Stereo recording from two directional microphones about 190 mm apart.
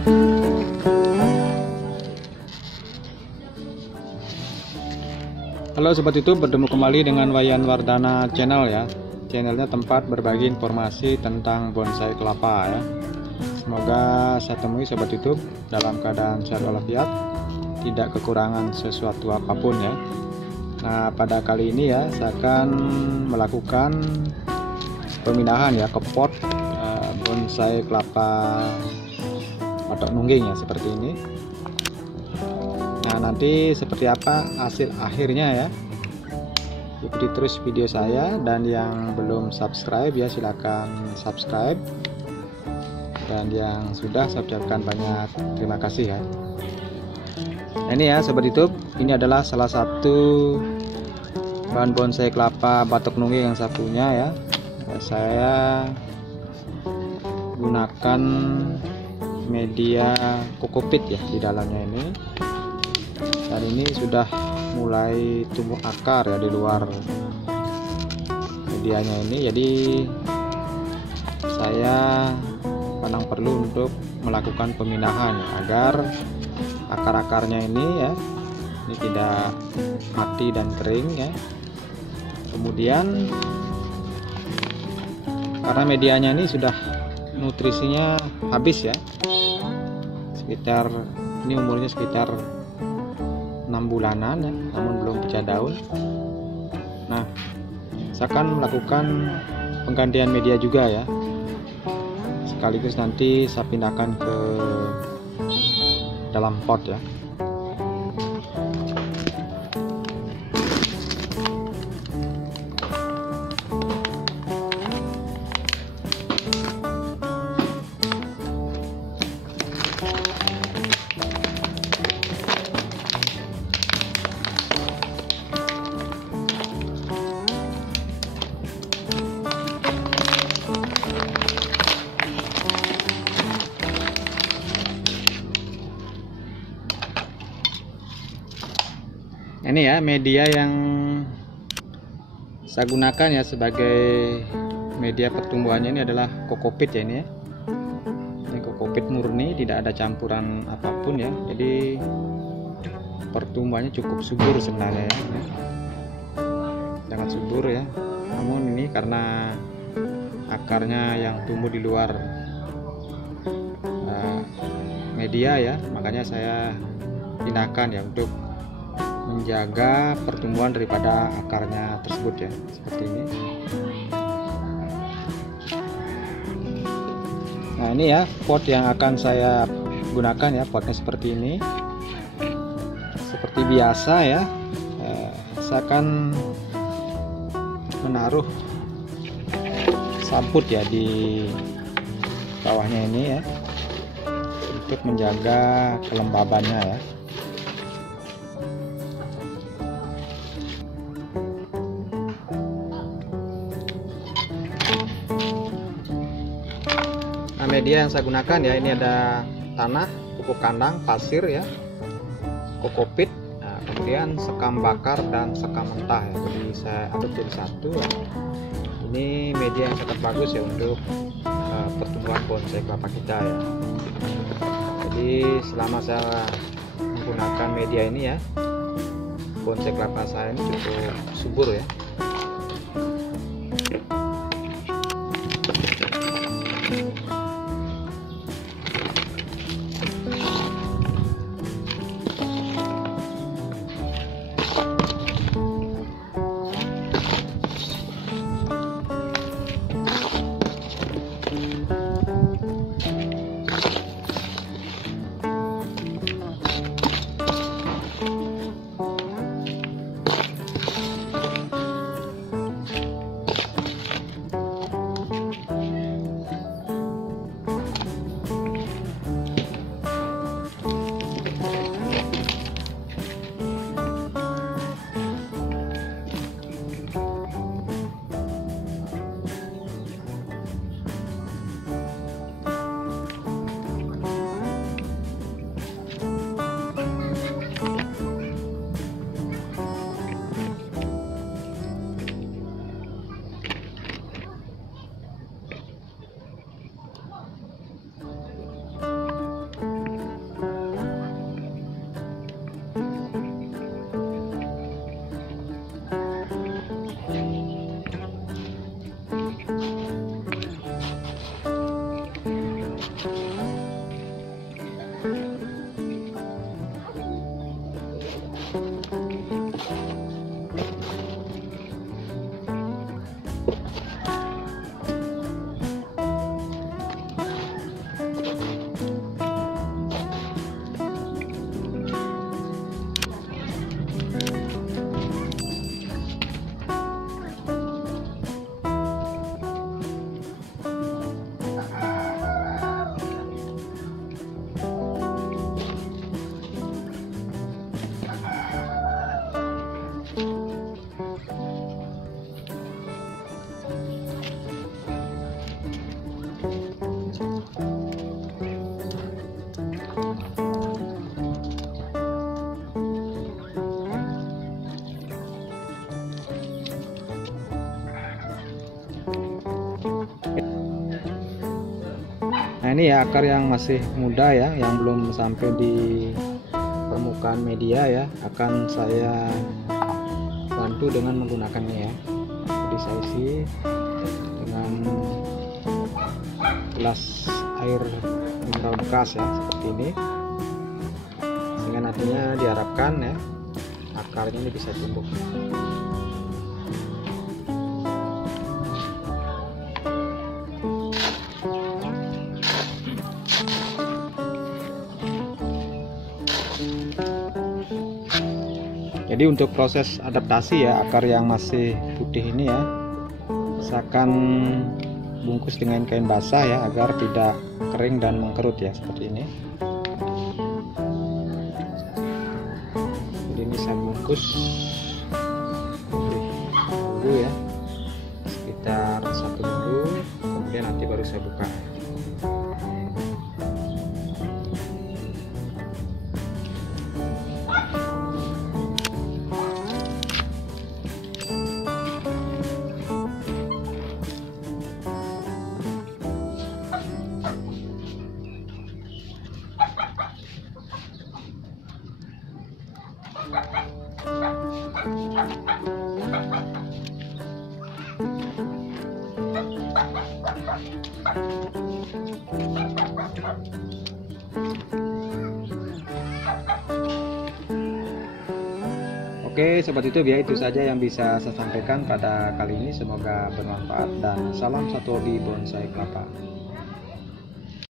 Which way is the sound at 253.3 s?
20° left (ahead or behind).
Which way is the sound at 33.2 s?
30° left (ahead or behind).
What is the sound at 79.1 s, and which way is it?
Speech, 30° left (ahead or behind).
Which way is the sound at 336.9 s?
Centre (ahead or behind).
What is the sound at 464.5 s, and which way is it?
Music, centre (ahead or behind).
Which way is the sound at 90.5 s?
30° left (ahead or behind).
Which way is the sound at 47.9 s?
15° left (ahead or behind).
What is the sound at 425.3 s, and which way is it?
Music, centre (ahead or behind).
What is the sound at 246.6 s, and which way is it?
Music, 20° left (ahead or behind).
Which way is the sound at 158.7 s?
55° left (ahead or behind).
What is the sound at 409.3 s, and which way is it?
Speech, 35° right (ahead or behind).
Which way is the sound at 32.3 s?
Centre (ahead or behind).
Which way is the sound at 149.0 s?
45° left (ahead or behind).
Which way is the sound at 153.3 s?
50° left (ahead or behind).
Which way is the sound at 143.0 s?
50° left (ahead or behind).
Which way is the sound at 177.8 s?
30° left (ahead or behind).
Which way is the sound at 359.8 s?
Centre (ahead or behind).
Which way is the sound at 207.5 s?
50° left (ahead or behind).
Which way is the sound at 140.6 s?
45° left (ahead or behind).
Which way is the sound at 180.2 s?
30° left (ahead or behind).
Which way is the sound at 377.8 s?
50° right (ahead or behind).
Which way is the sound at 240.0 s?
25° left (ahead or behind).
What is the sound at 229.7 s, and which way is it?
Speech, 55° left (ahead or behind).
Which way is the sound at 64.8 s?
35° left (ahead or behind).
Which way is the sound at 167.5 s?
50° left (ahead or behind).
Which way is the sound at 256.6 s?
25° left (ahead or behind).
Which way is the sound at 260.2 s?
30° left (ahead or behind).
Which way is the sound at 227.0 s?
Centre (ahead or behind).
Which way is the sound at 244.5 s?
25° left (ahead or behind).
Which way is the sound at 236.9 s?
Centre (ahead or behind).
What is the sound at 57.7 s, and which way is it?
Speech, 30° left (ahead or behind).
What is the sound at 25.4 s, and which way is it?
Speech, 30° left (ahead or behind).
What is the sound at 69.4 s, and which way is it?
Speech, 30° left (ahead or behind).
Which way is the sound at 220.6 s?
Centre (ahead or behind).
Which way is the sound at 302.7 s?
Centre (ahead or behind).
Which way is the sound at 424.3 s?
45° right (ahead or behind).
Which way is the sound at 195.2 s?
45° left (ahead or behind).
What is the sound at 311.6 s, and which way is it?
Music, centre (ahead or behind).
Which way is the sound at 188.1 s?
40° left (ahead or behind).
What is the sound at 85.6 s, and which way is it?
Speech, 30° left (ahead or behind).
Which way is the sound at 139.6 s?
45° left (ahead or behind).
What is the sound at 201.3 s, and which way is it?
Music, centre (ahead or behind).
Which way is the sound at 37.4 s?
30° left (ahead or behind).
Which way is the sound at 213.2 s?
50° left (ahead or behind).